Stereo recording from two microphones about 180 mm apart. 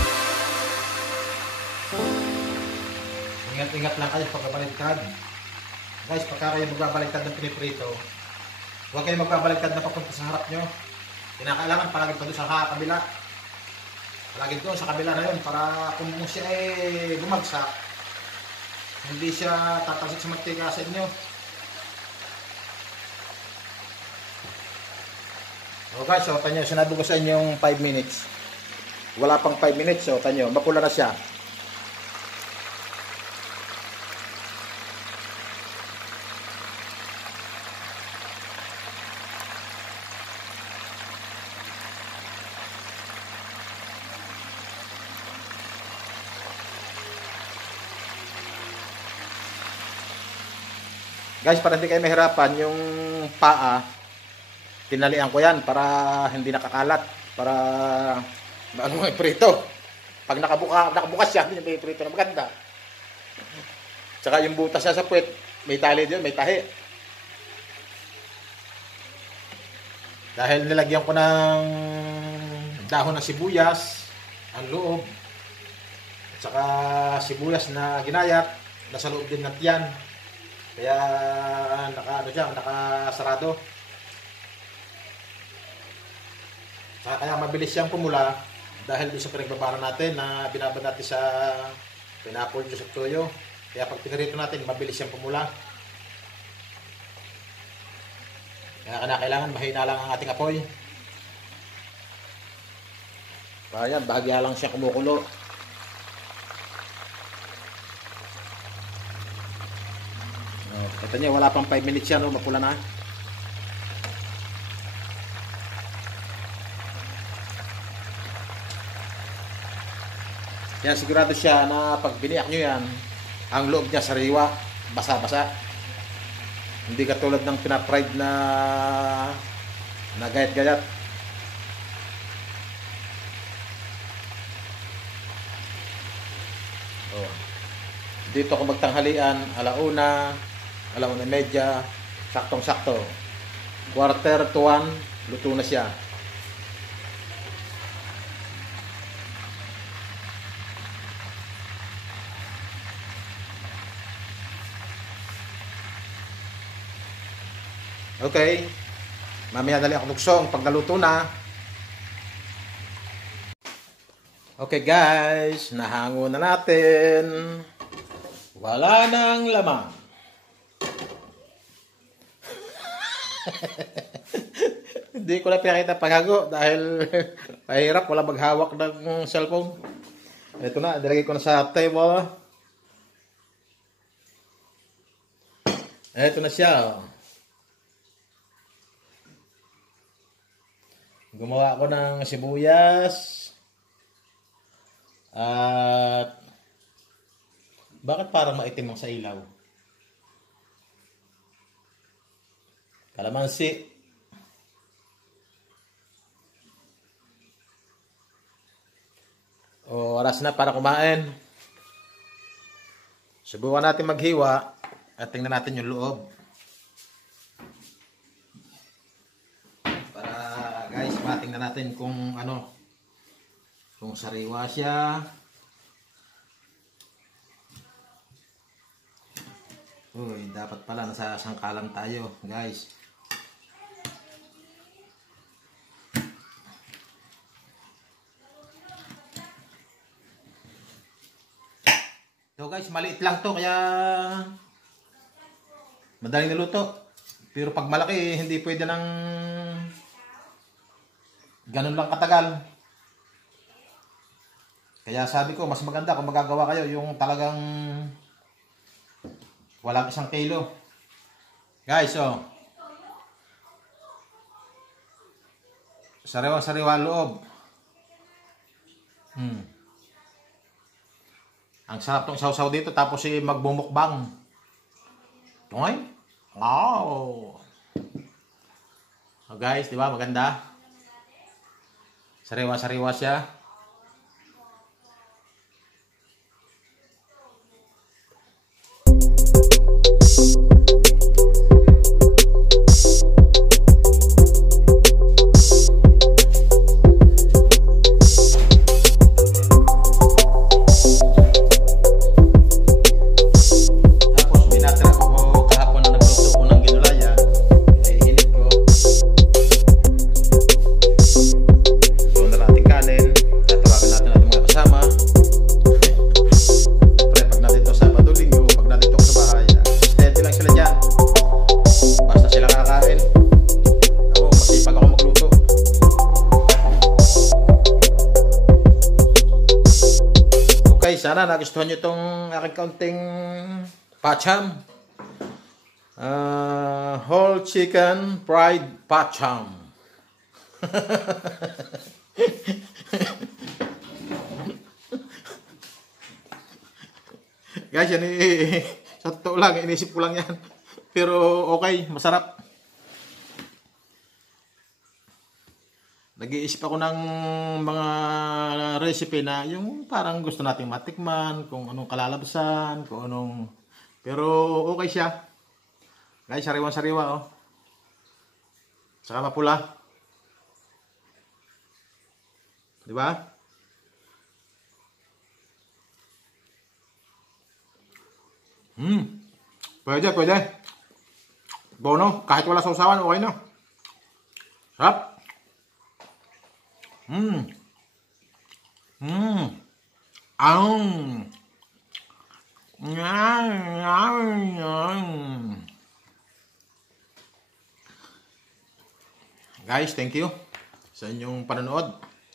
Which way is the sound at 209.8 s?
40° left (ahead or behind).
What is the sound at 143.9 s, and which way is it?
Speech, 5° right (ahead or behind).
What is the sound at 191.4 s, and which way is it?
Speech, 50° left (ahead or behind).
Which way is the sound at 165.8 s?
Centre (ahead or behind).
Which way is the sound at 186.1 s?
55° left (ahead or behind).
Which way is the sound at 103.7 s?
15° left (ahead or behind).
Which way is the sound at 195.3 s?
35° left (ahead or behind).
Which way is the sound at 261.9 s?
Centre (ahead or behind).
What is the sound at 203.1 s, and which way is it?
Speech, 45° left (ahead or behind).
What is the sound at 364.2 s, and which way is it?
Speech, centre (ahead or behind).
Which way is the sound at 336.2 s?
5° right (ahead or behind).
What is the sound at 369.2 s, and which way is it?
Speech, 5° left (ahead or behind).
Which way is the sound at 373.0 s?
Centre (ahead or behind).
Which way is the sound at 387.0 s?
Centre (ahead or behind).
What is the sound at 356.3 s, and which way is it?
Speech, 5° left (ahead or behind).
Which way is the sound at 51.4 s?
5° left (ahead or behind).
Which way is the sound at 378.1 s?
5° right (ahead or behind).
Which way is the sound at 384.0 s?
10° right (ahead or behind).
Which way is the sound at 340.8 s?
Centre (ahead or behind).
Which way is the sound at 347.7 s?
Centre (ahead or behind).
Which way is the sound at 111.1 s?
50° left (ahead or behind).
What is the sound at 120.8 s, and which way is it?
A man's voice, 60° left (ahead or behind).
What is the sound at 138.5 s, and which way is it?
Speech, centre (ahead or behind).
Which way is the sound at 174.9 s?
10° left (ahead or behind).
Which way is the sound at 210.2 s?
15° left (ahead or behind).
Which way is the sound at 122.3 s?
Centre (ahead or behind).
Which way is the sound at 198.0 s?
40° left (ahead or behind).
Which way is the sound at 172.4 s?
5° left (ahead or behind).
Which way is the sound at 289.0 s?
Centre (ahead or behind).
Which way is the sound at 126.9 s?
Centre (ahead or behind).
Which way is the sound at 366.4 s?
5° left (ahead or behind).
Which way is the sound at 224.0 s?
20° right (ahead or behind).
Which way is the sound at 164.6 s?
Centre (ahead or behind).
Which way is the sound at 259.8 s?
15° right (ahead or behind).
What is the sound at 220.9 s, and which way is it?
Speech, centre (ahead or behind).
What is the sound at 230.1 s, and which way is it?
Speech, 15° right (ahead or behind).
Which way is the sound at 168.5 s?
25° left (ahead or behind).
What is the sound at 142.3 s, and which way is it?
Speech, 10° right (ahead or behind).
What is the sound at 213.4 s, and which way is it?
Speech, 10° left (ahead or behind).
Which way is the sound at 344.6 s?
Centre (ahead or behind).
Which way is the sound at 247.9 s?
Centre (ahead or behind).